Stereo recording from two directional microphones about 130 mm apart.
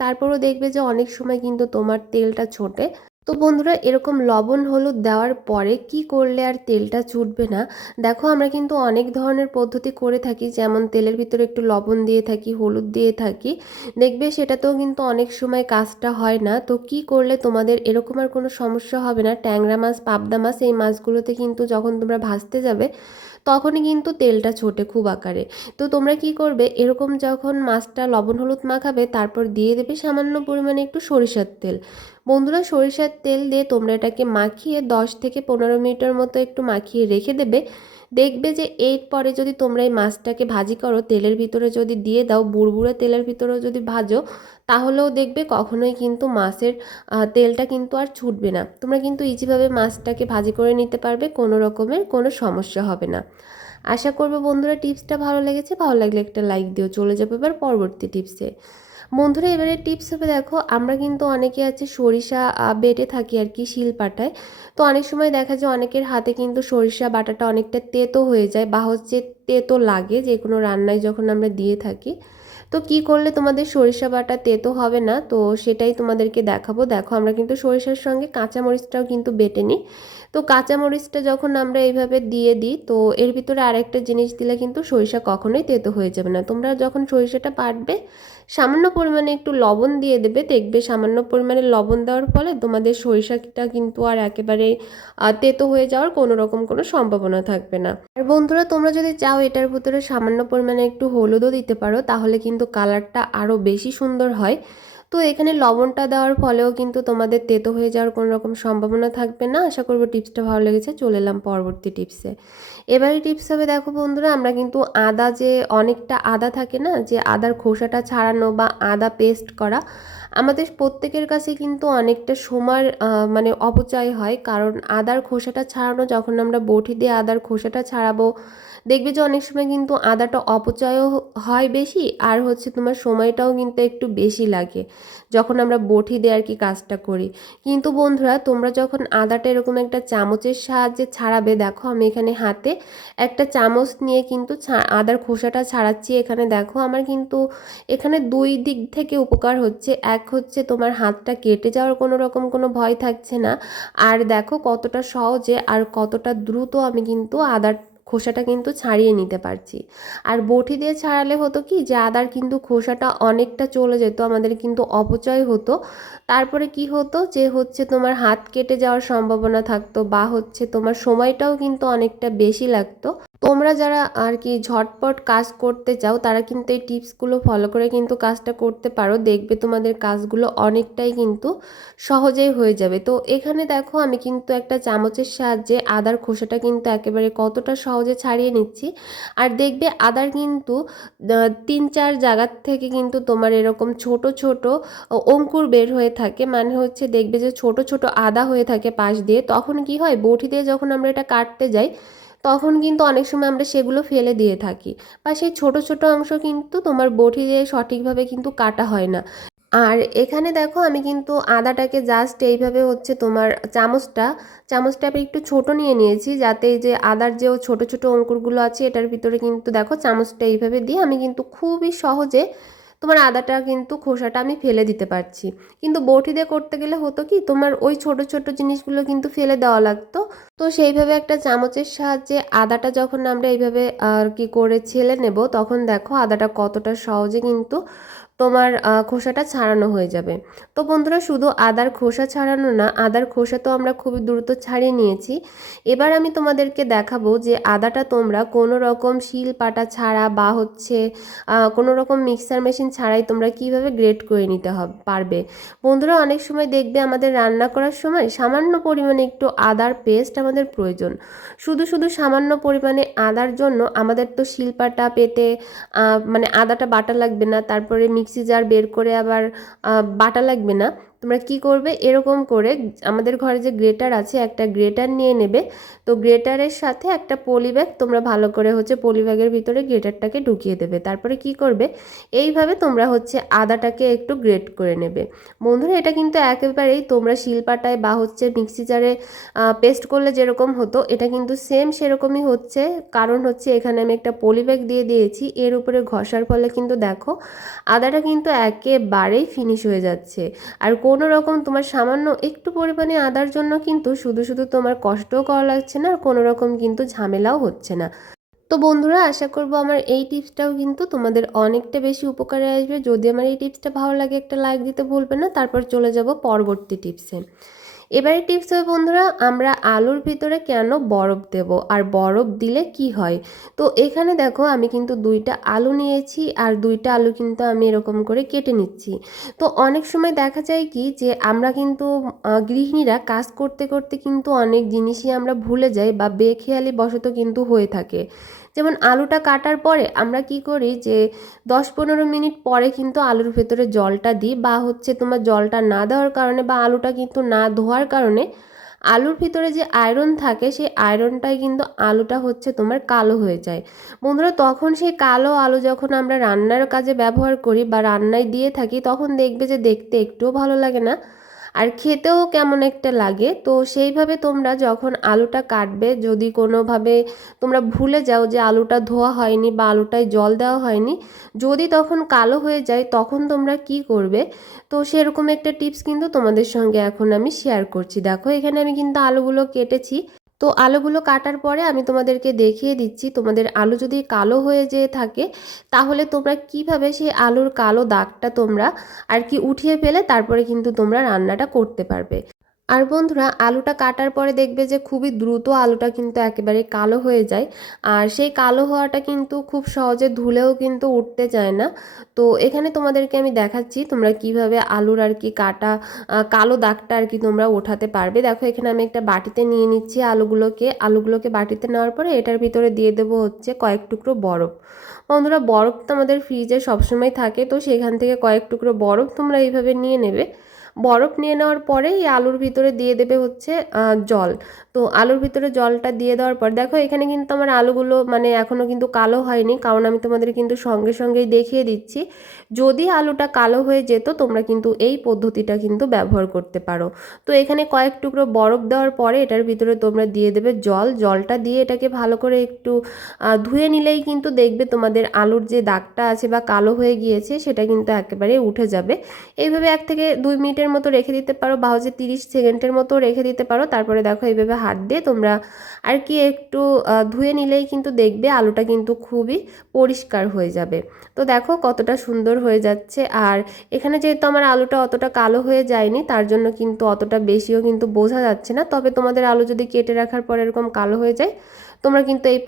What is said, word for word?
তারপরও দেখবে যে অনেক সময় কিন্তু তোমার তেলটা ছোটে। তো বন্ধুরা এরকম লবণ হলুদ দেওয়ার পরে কি করলে আর তেলটা ছুটবে না, দেখো আমরা কিন্তু অনেক ধরনের পদ্ধতি করে থাকি, যেমন তেলের ভিতরে একটু লবণ দিয়ে থাকি, হলুদ দিয়ে থাকি, দেখবে সেটাতেও কিন্তু অনেক সময় কাজটা হয় না। তো কি করলে তোমাদের এরকম আর কোনো সমস্যা হবে না, ট্যাংরা মাছ, পাবদা মাছ, এই মাছগুলোতে কিন্তু যখন তোমরা ভাজতে যাবে তখনই কিন্তু তেলটা ছোটে খুব আকারে। তো তোমরা কি করবে, এরকম যখন মাছটা লবণ হলুদ মাখাবে তারপর দিয়ে দেবে সামান্য পরিমাণে একটু সরিষার তেল। বন্ধুরা সরিষার তেল দিয়ে তোমরা এটাকে মাখিয়ে দশ থেকে পনেরো মিনিটের মতো একটু মাখিয়ে রেখে দেবে। দেখবে যে এরপরে যদি তোমরা এই মাছটাকে ভাজি করো, তেলের ভিতরে যদি দিয়ে দাও, বুড়বুড়ে তেলের ভিতরেও যদি ভাজো, তাহলেও দেখবে কখনোই কিন্তু মাছের তেলটা কিন্তু আর ছুটবে না। তোমরা কিন্তু ইজিভাবে মাছটাকে ভাজি করে নিতে পারবে, কোনো রকমের কোনো সমস্যা হবে না। আশা করবো বন্ধুরা টিপসটা ভালো লেগেছে, ভালো লাগলে একটা লাইক দিও। চলে যাবে এবার পরবর্তী টিপসে। বন্ধুরা এবারে টিপস হবে, দেখো আমরা কিন্তু অনেকে আছে সরিষা বেটে থাকি আর কি শিলপাটায়। তো অনেক সময় দেখা যায় অনেকের হাতে কিন্তু সরিষা বাটাটা অনেকটা তেতো হয়ে যায় বা হচ্ছে তেতো লাগে যে কোনো রান্নায় যখন আমরা দিয়ে থাকি। তো কি করলে তোমাদের সরিষা বাটা তেতো হবে না, তো সেটাই তোমাদেরকে দেখাবো। দেখো আমরা কিন্তু সরিষার সঙ্গে কাঁচামরিচটাও কিন্তু বেটে নিই। তো কাঁচামরিচটা যখন আমরা এইভাবে দিয়ে দিই, তো এর ভিতরে আরেকটা জিনিস দিলে কিন্তু সরিষা কখনোই তেতো হয়ে যাবে না। তোমরা যখন সরিষাটা বাটবে সামান্য পরিমাণে একটু লবণ দিয়ে দেবে, দেখবে সামান্য পরিমাণে লবণ দেওয়ার ফলে তোমাদের সরিষাটা কিন্তু আর একেবারে তেতো হয়ে যাওয়ার কোনো রকম কোনো সম্ভাবনা থাকবে না। আর বন্ধুরা তোমরা যদি চাও এটার ভিতরে সামান্য পরিমাণে একটু হলুদও দিতে পারো, তাহলে কিন্তু কালারটা আরও বেশি সুন্দর হয়। তো এখানে লবণটা দেওয়ার ফলেও কিন্তু তোমাদের তেতো হয়ে যাওয়ার কোনো রকম সম্ভাবনা থাকবে না। আশা করবো টিপসটা ভালো লেগেছে। চলে এলাম পরবর্তী টিপসে। এবারে টিপস হবে, দেখো বন্ধুরা আমরা কিন্তু আদা, যে অনেকটা আদা থাকে না, যে আদার খোসাটা ছাড়ানো বা আদা পেস্ট করা, আমাদের প্রত্যেকের কাছে কিন্তু অনেকটা সময় মানে অপচয় হয়। কারণ আদার খোসাটা ছাড়ানো, যখন আমরা বটি দিয়ে আদার খোসাটা ছাড়াবো, দেখবে যে অনেক সময় কিন্তু আদাটা অপচয়ও হয় বেশি, আর হচ্ছে তোমার সময়টাও কিন্তু একটু বেশি লাগে যখন আমরা বটি দিয়ে আর কি কাজটা করি। কিন্তু বন্ধুরা তোমরা যখন আদাটা এরকম একটা চামচের সাহায্যে ছাড়াবে, দেখো আমি এখানে হাতে একটা চামচ নিয়ে কিন্তু আদার খোসাটা ছাড়াচ্ছি। এখানে দেখো আমার কিন্তু এখানে দুই দিক থেকে উপকার হচ্ছে। এক হচ্ছে তোমার হাতটা কেটে যাওয়ার কোনো রকম কোনো ভয় থাকছে না, আর দেখো কতটা সহজে আর কতটা দ্রুত আমি কিন্তু আদার খোসাটা কিন্তু ছাড়িয়ে নিতে পারছি। আর বটি দিয়ে ছাড়ালে হতো কি, যে আদার কিন্তু খোসাটা অনেকটা চলে যেত, আমাদের কিন্তু অপচয় হতো। তারপরে কি হতো, যে হচ্ছে তোমার হাত কেটে যাওয়ার সম্ভাবনা থাকতো, বা হচ্ছে তোমার সময়টাও কিন্তু অনেকটা বেশি লাগতো। তোমরা যারা আর কি ঝটপট কাজ করতে চাও, তারা কিন্তু এই টিপসগুলো ফলো করে কিন্তু কাজটা করতে পারো, দেখবে তোমাদের কাজগুলো অনেকটাই কিন্তু সহজেই হয়ে যাবে। তো এখানে দেখো আমি কিন্তু একটা চামচের সাহায্যে আদার খোসাটা কিন্তু একেবারে কতটা সহজে ছাড়িয়ে নিচ্ছি। আর দেখবে আদার কিন্তু তিন চার জায়গার থেকে কিন্তু তোমার এরকম ছোট ছোট অঙ্কুর বের হয়ে থাকে, মানে হচ্ছে দেখবে যে ছোট ছোট আদা হয়ে থাকে পাশ দিয়ে। তখন কি হয়, বটি দিয়ে যখন আমরা এটা কাটতে যাই তখন কিন্তু অনেক সময় আমরা সেগুলো ফেলে দিয়ে থাকি, বা সেই ছোট ছোট অংশ কিন্তু তোমার বটি দিয়ে সঠিকভাবে কিন্তু কাটা হয় না। আর এখানে দেখো আমি কিন্তু আদাটাকে জাস্ট এইভাবে হচ্ছে তোমার চামচটা চামচটা আমি একটু ছোট নিয়ে নিয়েছি, যাতে যে আদার যে ছোট ছোট অঙ্কুরগুলো আছে এটার ভিতরে কিন্তু দেখো চামচটা এইভাবে দিয়ে আমি কিন্তু খুবই সহজে তোমার আদাটা কিন্তু খোসাটা আমি ফেলে দিতে পারছি। কিন্তু বটি দিয়ে করতে গেলে হতো কি, তোমার ওই ছোট ছোট জিনিসগুলো কিন্তু ফেলে দেওয়া লাগতো। তো সেইভাবে একটা চামচের সাহায্যে আদাটা যখন আমরা এইভাবে আর কি করে ছেলে নেব, তখন দেখো আদাটা কতটা সহজে কিন্তু তোমার খোসাটা ছাড়ানো হয়ে যাবে। তো বন্ধুরা শুধু আদার খোসা ছাড়ানো না, আদার খোসা তো আমরা খুবই দ্রুত ছাড়িয়ে নিয়েছি। এবার আমি তোমাদেরকে দেখাবো যে আদাটা তোমরা কোনো রকম শিল পাটা ছাড়া বা হচ্ছে কোনো রকম মিক্সার মেশিন ছাড়াই তোমরা কিভাবে গ্রেট করে নিতে হবে পারবে। বন্ধুরা অনেক সময় দেখবে আমাদের রান্না করার সময় সামান্য পরিমাণে একটু আদার পেস্ট আমাদের প্রয়োজন। শুধু শুধু সামান্য পরিমাণে আদার জন্য আমাদের তো শিলপাটা পেতে মানে আদাটা বাটা লাগবে না, তারপরে মিক্সি জার বের করে আবার বাটা লাগবে না। তোমরা কি করবে, এরকম করে আমাদের ঘরে যে গ্রেটার আছে একটা গ্রেটার নিয়ে নেবে। তো গ্রেটারের সাথে একটা পলি ব্যাগ তোমরা ভালো করে হচ্ছে পলি ব্যাগের ভিতরে গ্রেটারটাকে ঢুকিয়ে দেবে। তারপরে কি করবে, এইভাবে তোমরা হচ্ছে আদাটাকে একটু গ্রেট করে নেবে। বন্ধুরা এটা কিন্তু একেবারেই তোমরা শিলপাটায় বা হচ্ছে মিক্সি জারে পেস্ট করলে যেরকম হতো এটা কিন্তু সেম সেরকমই হচ্ছে। কারণ হচ্ছে এখানে আমি একটা পলি ব্যাগ দিয়ে দিয়েছি, এর উপরে ঘষার ফলে কিন্তু দেখো আদাটা কিন্তু একেবারেই ফিনিশ হয়ে যাচ্ছে। আর কোনো রকম তোমার সামান্য একটু পরিমাণে আদার জন্য কিন্তু শুধু শুধু তোমার কষ্টও করা লাগছে না, আর কোনো রকম কিন্তু ঝামেলাও হচ্ছে না। তো বন্ধুরা আশা করব আমার এই টিপসটাও কিন্তু তোমাদের অনেকটা বেশি উপকারে আসবে। যদি আমার এই টিপসটা ভালো লাগে একটা লাইক দিতে ভুলবে না। তারপর চলে যাব পরবর্তী টিপসে। এবারে টিপস হবে বন্ধুরা, আমরা আলুর ভিতরে কেন বরফ দেব আর বরফ দিলে কি হয়। তো এখানে দেখো আমি কিন্তু দুইটা আলু নিয়েছি, আর দুইটা আলু কিন্তু আমি এরকম করে কেটে নিচ্ছি। তো অনেক সময় দেখা যায় কি যে আমরা কিন্তু গৃহিণীরা কাজ করতে করতে কিন্তু অনেক জিনিসই আমরা ভুলে যাই বা বেখেয়ালি বশত কিন্তু হয়ে থাকে। যেমন আলুটা কাটার পরে আমরা কি করি যে দশ পনেরো মিনিট পরে কিন্তু আলুর ভেতরে জলটা দিই, বা হচ্ছে তোমার জলটা না দেওয়ার কারণে বা আলুটা কিন্তু না ধোয়ার কারণে আলুর ভিতরে যে আয়রন থাকে সেই আয়রনটাই কিন্তু আলুটা হচ্ছে তোমার কালো হয়ে যায়। বন্ধুরা তখন সেই কালো আলু যখন আমরা রান্নার কাজে ব্যবহার করি বা রান্নায় দিয়ে থাকি তখন দেখবে যে দেখতে একটুও ভালো লাগে না, আর খেতেও কেমন একটা লাগে। তো সেইভাবে তোমরা যখন আলুটা কাটবে, যদি কোনোভাবে তোমরা ভুলে যাও যে আলুটা ধোয়া হয়নি বা আলুটায় জল দেওয়া হয়নি, যদি তখন কালো হয়ে যায় তখন তোমরা কি করবে, তো সেরকম একটা টিপস কিন্তু তোমাদের সঙ্গে এখন আমি শেয়ার করছি। দেখো এখানে আমি কিন্তু আলুগুলো কেটেছি। তো আলুগুলো কাটার পরে আমি তোমাদেরকে দেখিয়ে দিচ্ছি, তোমাদের আলু যদি কালো হয়ে যেয়ে থাকে তাহলে তোমরা কিভাবে সেই আলুর কালো দাগটা তোমরা আর কি উঠিয়ে ফেলে তারপরে কিন্তু তোমরা রান্নাটা করতে পারবে। আর বন্ধুরা আলুটা কাটার পরে দেখবে যে খুবই দ্রুত আলুটা কিন্তু একেবারে কালো হয়ে যায়, আর সেই কালো হওয়াটা কিন্তু খুব সহজে ধুলেও কিন্তু উঠতে চায় না। তো এখানে তোমাদেরকে আমি দেখাচ্ছি তোমরা কিভাবে আলুর আর কি কাটা কালো দাগটা আর কি তোমরা ওঠাতে পারবে। দেখো এখানে আমি একটা বাটিতে নিয়ে নিচ্ছি আলুগুলোকে। আলুগুলোকে বাটিতে নেওয়ার পরে এটার ভিতরে দিয়ে দেবো হচ্ছে কয়েক টুকরো বরফ। বন্ধুরা বরফ তো আমাদের ফ্রিজে সবসময় থাকে, তো সেখান থেকে কয়েক টুকরো বরফ তোমরা এইভাবে নিয়ে নেবে। বরফ নিয়ে নেওয়ার পরে এই আলুর ভিতরে দিয়ে দেবে হচ্ছে জল। তো আলুর ভিতরে জলটা দিয়ে দেওয়ার পর দেখো এখানে কিন্তু আমার আলুগুলো মানে এখনও কিন্তু কালো হয়নি, কারণ আমি তোমাদের কিন্তু সঙ্গে সঙ্গেই দেখিয়ে দিচ্ছি। যদি আলুটা কালো হয়ে যেত তোমরা কিন্তু এই পদ্ধতিটা কিন্তু ব্যবহার করতে পারো। তো এখানে কয়েক টুকরো বরফ দেওয়ার পরে এটার ভিতরে তোমরা দিয়ে দেবে জল। জলটা দিয়ে এটাকে ভালো করে একটু ধুয়ে নিলেই কিন্তু দেখবে তোমাদের আলুর যে দাগটা আছে বা কালো হয়ে গিয়েছে সেটা কিন্তু একেবারে উঠে যাবে। এইভাবে এক থেকে দুই মিনিটের মতো রেখে দিতে পারো, বা হচ্ছে তিরিশ সেকেন্ডের মতো রেখে দিতে পারো। তারপরে দেখো এইভাবে হাত দিয়ে তোমরা আর কি একটু ধুয়ে নিলেই কিন্তু দেখবে আলুটা কিন্তু খুবই পরিষ্কার হয়ে যাবে। তো দেখো কতটা সুন্দর হয়ে যাচ্ছে। আর এখানে যেহেতু আমার আলুটা অতটা কালো হয়ে যায়নি তার জন্য কিন্তু অতটা বেশিও কিন্তু বোঝা যাচ্ছে না। তবে তোমাদের আলু যদি কেটে রাখার পর এরকম কালো হয়ে যায় তোমরা কিন্তু এই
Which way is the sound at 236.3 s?
25° right (ahead or behind).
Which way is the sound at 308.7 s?
35° right (ahead or behind).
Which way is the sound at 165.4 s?
30° right (ahead or behind).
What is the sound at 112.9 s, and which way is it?
Speech, 25° right (ahead or behind).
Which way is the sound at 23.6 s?
30° right (ahead or behind).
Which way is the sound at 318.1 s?
25° right (ahead or behind).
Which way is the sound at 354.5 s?
25° right (ahead or behind).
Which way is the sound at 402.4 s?
30° right (ahead or behind).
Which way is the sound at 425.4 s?
20° right (ahead or behind).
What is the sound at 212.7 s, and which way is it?
A woman's voice, 25° right (ahead or behind).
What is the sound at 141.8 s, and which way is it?
A woman's voice, 30° right (ahead or behind).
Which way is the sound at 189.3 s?
35° right (ahead or behind).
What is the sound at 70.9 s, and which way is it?
A woman's voice, 35° right (ahead or behind).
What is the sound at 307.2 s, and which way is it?
Speech, 25° right (ahead or behind).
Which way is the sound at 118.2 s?
25° right (ahead or behind).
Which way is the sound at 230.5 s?
35° right (ahead or behind).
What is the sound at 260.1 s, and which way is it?
Speech, 25° right (ahead or behind).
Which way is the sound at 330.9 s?
25° right (ahead or behind).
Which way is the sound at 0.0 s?
30° right (ahead or behind).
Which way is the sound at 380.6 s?
40° right (ahead or behind).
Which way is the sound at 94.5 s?
40° right (ahead or behind).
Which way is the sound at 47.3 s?
35° right (ahead or behind).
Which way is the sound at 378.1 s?
30° right (ahead or behind).